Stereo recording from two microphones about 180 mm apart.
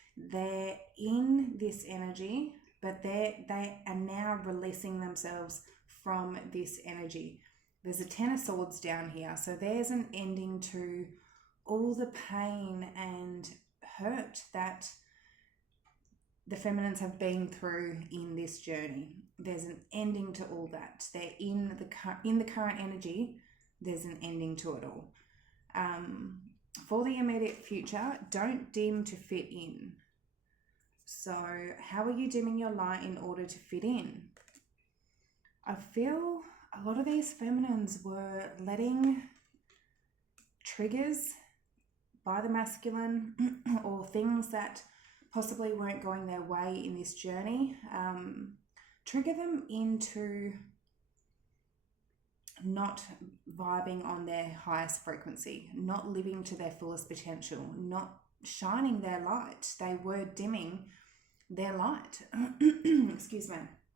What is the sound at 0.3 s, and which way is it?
Speech, 45° right (ahead or behind).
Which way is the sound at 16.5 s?
45° right (ahead or behind).